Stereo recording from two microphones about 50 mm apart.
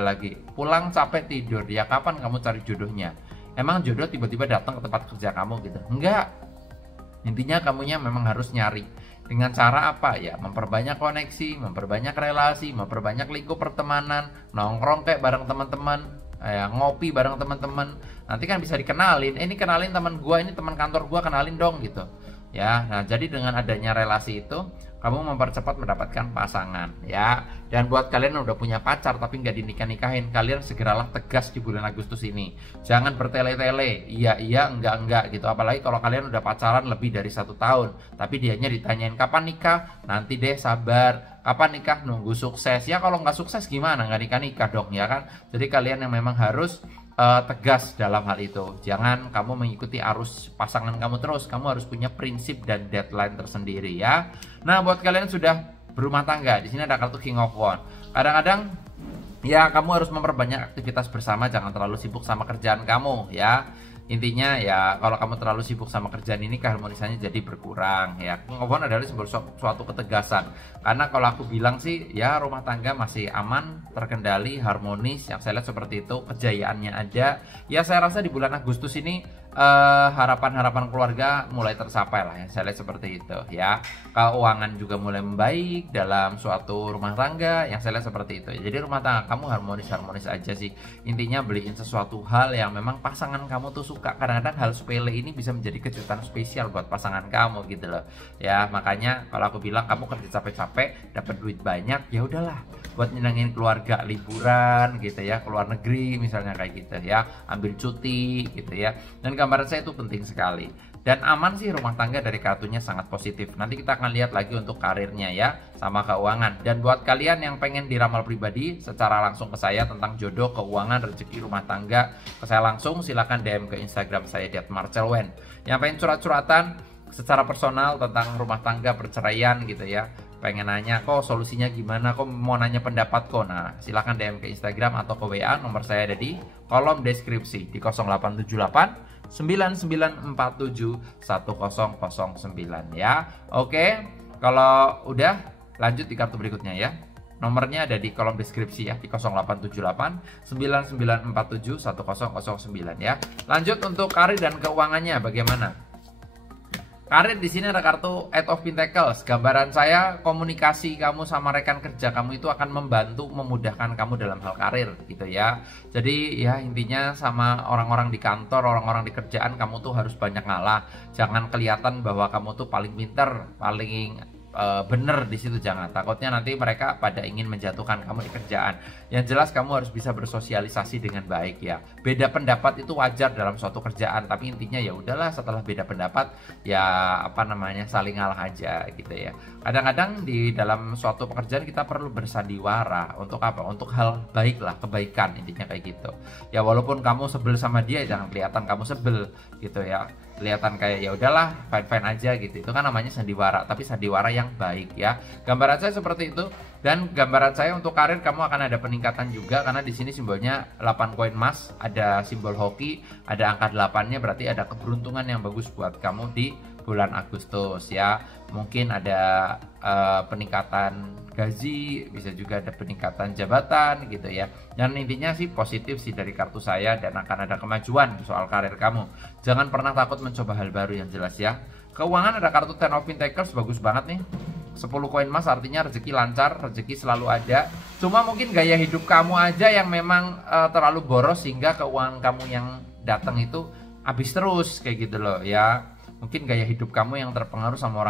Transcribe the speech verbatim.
lagi, pulang capek tidur, ya kapan kamu cari jodohnya? Emang jodoh tiba-tiba datang ke tempat kerja kamu gitu? Enggak. Intinya kamunya memang harus nyari. Dengan cara apa ya? Memperbanyak koneksi, memperbanyak relasi, memperbanyak lingkup pertemanan, nongkrong kayak bareng teman-teman, ya, ngopi bareng teman-teman. Nanti kan bisa dikenalin, eh, ini kenalin teman gua, ini teman kantor gua, kenalin dong gitu. Ya, nah jadi dengan adanya relasi itu kamu mempercepat mendapatkan pasangan ya. Dan buat kalian yang udah punya pacar tapi nggak dinikah-nikahin, kalian segeralah tegas di bulan Agustus ini. Jangan bertele-tele, iya iya enggak enggak gitu. Apalagi kalau kalian udah pacaran lebih dari satu tahun tapi dianya ditanyain kapan nikah, nanti deh sabar. Kapan nikah? Nunggu sukses. Ya kalau nggak sukses gimana? Nggak nikah-nikah dong ya kan. Jadi kalian yang memang harus Uh, tegas dalam hal itu. Jangan kamu mengikuti arus pasangan kamu terus. Kamu harus punya prinsip dan deadline tersendiri ya. Nah, buat kalian sudah berumah tangga, di sini ada kartu King of Wands. Kadang-kadang ya kamu harus memperbanyak aktivitas bersama, jangan terlalu sibuk sama kerjaan kamu ya. Intinya ya kalau kamu terlalu sibuk sama kerjaan ini keharmonisannya jadi berkurang ya. King of Wands adalah sebuah suatu ketegasan. Karena kalau aku bilang sih ya rumah tangga masih aman, terkendali, harmonis. Yang saya lihat seperti itu, kejayaannya ada. Ya saya rasa di bulan Agustus ini harapan-harapan uh, keluarga mulai tercapai lah ya. Saya lihat seperti itu ya. Keuangan juga mulai membaik dalam suatu rumah tangga. Yang saya lihat seperti itu. Jadi rumah tangga kamu harmonis-harmonis aja sih. Intinya beliin sesuatu hal yang memang pasangan kamu tuh suka. Kadang-kadang hal sepele ini bisa menjadi kejutan spesial buat pasangan kamu gitu loh ya. Makanya kalau aku bilang kamu kerja capek-capek dapat duit banyak, ya udahlah buat nyenengin keluarga, liburan gitu ya, keluar negeri misalnya kayak gitu ya, ambil cuti gitu ya. Dan gambaran saya itu penting sekali. Dan aman sih rumah tangga dari kartunya sangat positif. Nanti kita akan lihat lagi untuk karirnya ya, sama keuangan. Dan buat kalian yang pengen diramal pribadi secara langsung ke saya tentang jodoh, keuangan, rezeki, rumah tangga, ke saya langsung silahkan D M ke Instagram saya di at marcelwen. Yang pengen curhat-curhatan secara personal tentang rumah tangga, perceraian gitu ya, pengen nanya kok solusinya gimana, kok mau nanya pendapat kok, nah silahkan D M ke Instagram atau ke W A. Nomor saya ada di kolom deskripsi di nol delapan tujuh delapan sembilan sembilan empat tujuh satu nol nol sembilan ya. Oke, kalau udah lanjut di kartu berikutnya ya. Nomornya ada di kolom deskripsi ya, di nol delapan tujuh delapan sembilan sembilan empat tujuh satu nol nol sembilan ya. Lanjut untuk karir dan keuangannya bagaimana? Karir di sini ada kartu Eight of Pentacles. Gambaran saya komunikasi kamu sama rekan kerja kamu itu akan membantu memudahkan kamu dalam hal karir gitu ya. Jadi ya intinya sama orang-orang di kantor, orang-orang di kerjaan kamu tuh harus banyak ngalah. Jangan kelihatan bahwa kamu tuh paling pinter, paling uh, bener di situ, jangan. Takutnya nanti mereka pada ingin menjatuhkan kamu di kerjaan. Yang jelas kamu harus bisa bersosialisasi dengan baik ya. Beda pendapat itu wajar dalam suatu kerjaan, tapi intinya ya udahlah setelah beda pendapat ya apa namanya saling ngalah aja gitu ya. Kadang-kadang di dalam suatu pekerjaan kita perlu bersandiwara untuk apa? Untuk hal baik lah, kebaikan intinya kayak gitu. Ya walaupun kamu sebel sama dia jangan kelihatan kamu sebel gitu ya. Kelihatan kayak ya udahlah fine-fine aja gitu. Itu kan namanya sandiwara, tapi sandiwara yang baik ya. Gambaran saya seperti itu. Dan gambaran saya untuk karir kamu akan ada peningkatan juga karena di sini simbolnya delapan koin emas, ada simbol hoki, ada angka delapannya, berarti ada keberuntungan yang bagus buat kamu di bulan Agustus ya. Mungkin ada uh, peningkatan gaji, bisa juga ada peningkatan jabatan gitu ya. Dan intinya sih positif sih dari kartu saya dan akan ada kemajuan soal karir kamu. Jangan pernah takut mencoba hal baru yang jelas ya. Keuangan ada kartu Ten of Pentacles, bagus banget nih. sepuluh koin emas artinya rezeki lancar, rezeki selalu ada. Cuma mungkin gaya hidup kamu aja yang memang uh, terlalu boros sehingga keuangan kamu yang datang itu habis terus kayak gitu loh ya. Mungkin gaya hidup kamu yang terpengaruh sama orang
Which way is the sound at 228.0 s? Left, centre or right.
Left.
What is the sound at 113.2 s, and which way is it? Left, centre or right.
Speech, left.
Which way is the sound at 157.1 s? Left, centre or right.
Left.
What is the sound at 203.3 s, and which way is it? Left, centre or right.
A man's voice, left.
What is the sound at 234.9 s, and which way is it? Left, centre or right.
Speech, left.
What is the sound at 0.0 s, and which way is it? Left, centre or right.
Speech, left.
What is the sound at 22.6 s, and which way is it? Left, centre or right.
Speech, left.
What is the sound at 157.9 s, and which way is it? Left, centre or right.
Speech, left.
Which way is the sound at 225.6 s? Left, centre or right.
Centre.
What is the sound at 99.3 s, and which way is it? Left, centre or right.
Speech, centre.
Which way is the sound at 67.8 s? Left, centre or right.
Left.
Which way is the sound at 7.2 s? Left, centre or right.
Left.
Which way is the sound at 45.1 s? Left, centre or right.
Left.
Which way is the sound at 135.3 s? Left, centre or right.
Left.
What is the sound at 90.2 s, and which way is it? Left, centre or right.
Speech, left.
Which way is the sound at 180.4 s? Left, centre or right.
Left.